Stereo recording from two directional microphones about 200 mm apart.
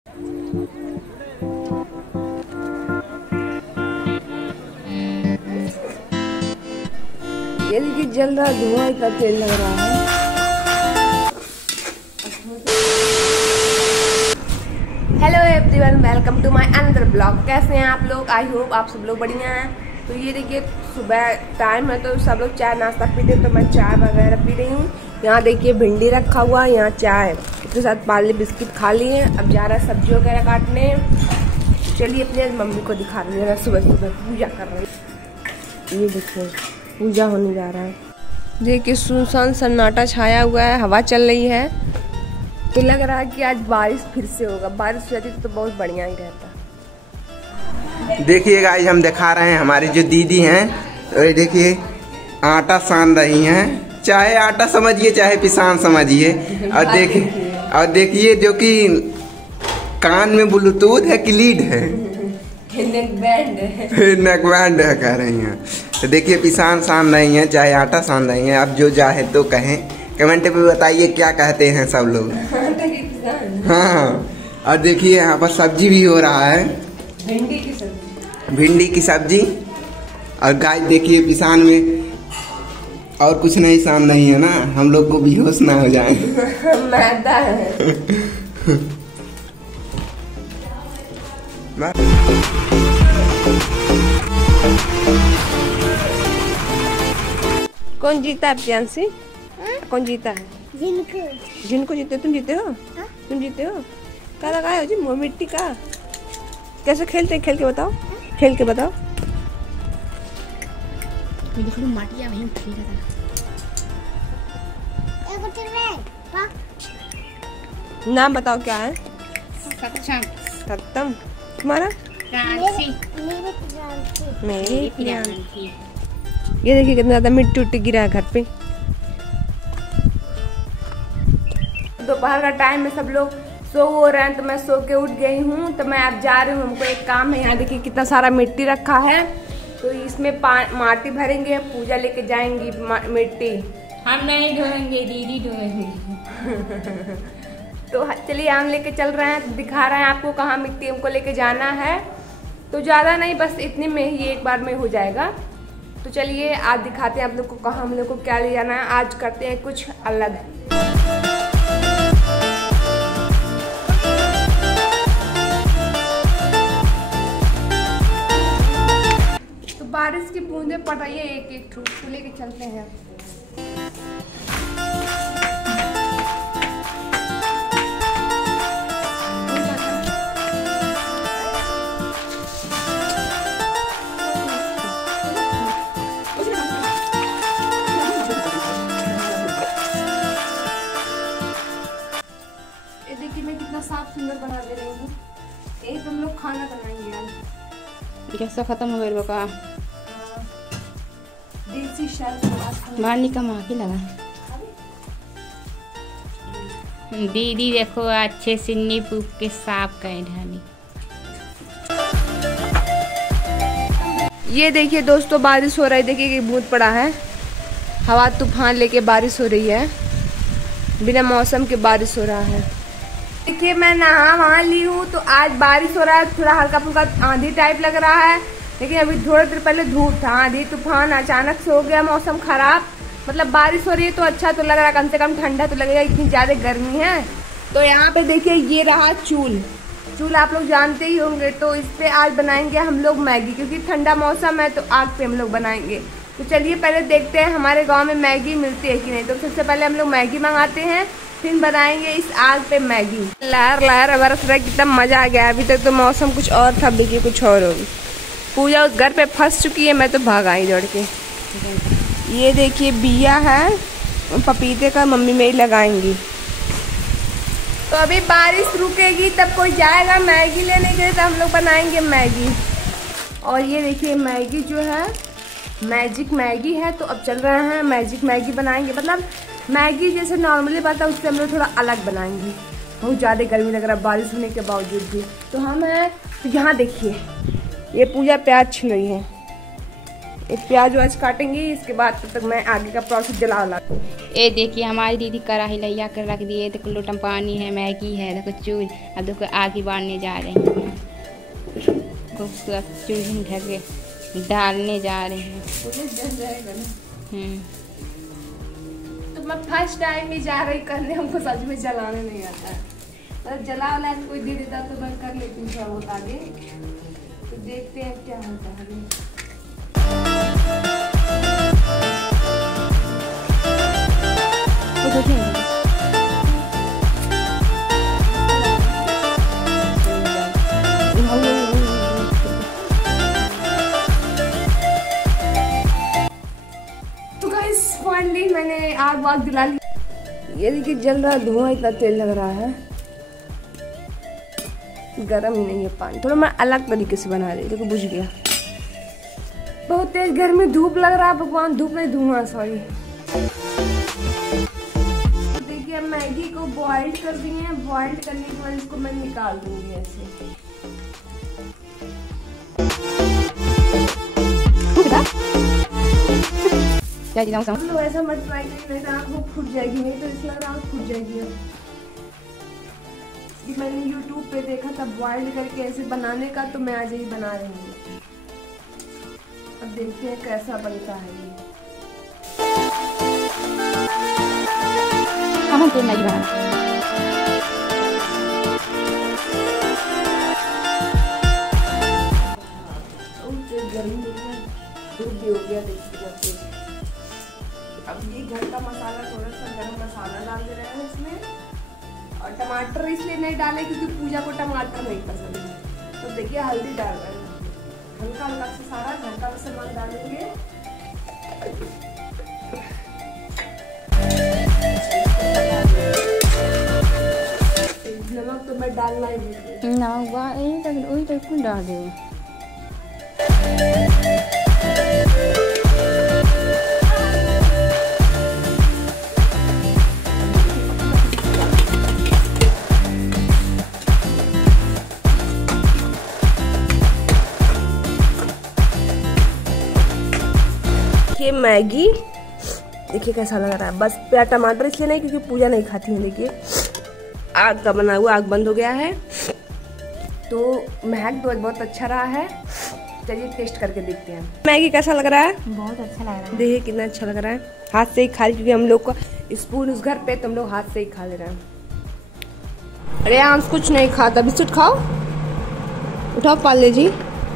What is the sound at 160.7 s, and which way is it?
Music, centre (ahead or behind).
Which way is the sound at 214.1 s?
5° right (ahead or behind).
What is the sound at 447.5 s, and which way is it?
A woman's voice, 5° left (ahead or behind).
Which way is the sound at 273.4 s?
10° right (ahead or behind).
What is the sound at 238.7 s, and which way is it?
A woman's voice, 30° right (ahead or behind).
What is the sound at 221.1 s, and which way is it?
A woman's voice, 20° right (ahead or behind).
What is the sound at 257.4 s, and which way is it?
A woman's voice, 5° right (ahead or behind).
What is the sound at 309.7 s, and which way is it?
A woman's voice, centre (ahead or behind).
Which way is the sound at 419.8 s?
5° left (ahead or behind).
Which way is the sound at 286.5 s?
Centre (ahead or behind).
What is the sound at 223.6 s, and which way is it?
A woman's voice, 5° right (ahead or behind).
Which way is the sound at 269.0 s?
10° right (ahead or behind).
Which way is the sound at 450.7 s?
Centre (ahead or behind).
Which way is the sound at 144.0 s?
20° right (ahead or behind).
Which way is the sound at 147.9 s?
5° right (ahead or behind).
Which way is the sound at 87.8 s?
40° right (ahead or behind).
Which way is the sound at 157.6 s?
15° left (ahead or behind).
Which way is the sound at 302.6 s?
5° left (ahead or behind).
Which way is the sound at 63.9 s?
10° right (ahead or behind).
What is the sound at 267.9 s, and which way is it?
A woman's voice, 5° right (ahead or behind).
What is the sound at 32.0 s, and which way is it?
A woman's voice, 10° right (ahead or behind).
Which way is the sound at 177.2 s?
Centre (ahead or behind).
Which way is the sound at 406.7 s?
Centre (ahead or behind).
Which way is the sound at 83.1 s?
45° right (ahead or behind).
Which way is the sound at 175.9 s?
Centre (ahead or behind).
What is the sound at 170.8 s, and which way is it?
A woman's voice, centre (ahead or behind).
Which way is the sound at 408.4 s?
Centre (ahead or behind).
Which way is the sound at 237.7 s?
30° right (ahead or behind).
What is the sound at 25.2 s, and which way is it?
A woman's voice, 5° left (ahead or behind).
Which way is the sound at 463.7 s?
5° right (ahead or behind).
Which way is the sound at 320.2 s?
Centre (ahead or behind).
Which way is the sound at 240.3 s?
10° right (ahead or behind).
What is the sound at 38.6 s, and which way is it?
A woman's voice, 10° left (ahead or behind).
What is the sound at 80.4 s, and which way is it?
Speech, 20° right (ahead or behind).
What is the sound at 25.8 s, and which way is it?
A woman's voice, 15° right (ahead or behind).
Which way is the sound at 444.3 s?
20° left (ahead or behind).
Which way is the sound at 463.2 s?
20° right (ahead or behind).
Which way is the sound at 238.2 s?
15° right (ahead or behind).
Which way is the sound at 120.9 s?
Centre (ahead or behind).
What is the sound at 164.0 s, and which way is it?
Music, centre (ahead or behind).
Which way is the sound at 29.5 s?
5° left (ahead or behind).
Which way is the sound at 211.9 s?
Centre (ahead or behind).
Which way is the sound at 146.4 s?
Centre (ahead or behind).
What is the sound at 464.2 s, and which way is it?
A woman's voice, 25° right (ahead or behind).